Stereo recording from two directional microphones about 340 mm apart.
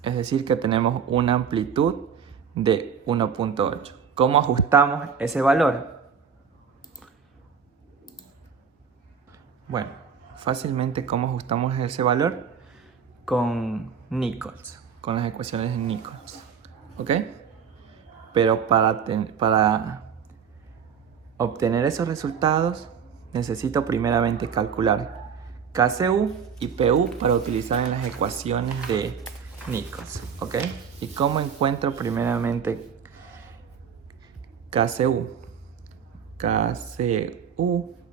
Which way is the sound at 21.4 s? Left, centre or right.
Centre.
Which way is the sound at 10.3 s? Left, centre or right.
Centre.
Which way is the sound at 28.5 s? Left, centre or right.
Centre.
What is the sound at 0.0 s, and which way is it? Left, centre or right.
A man's voice, centre.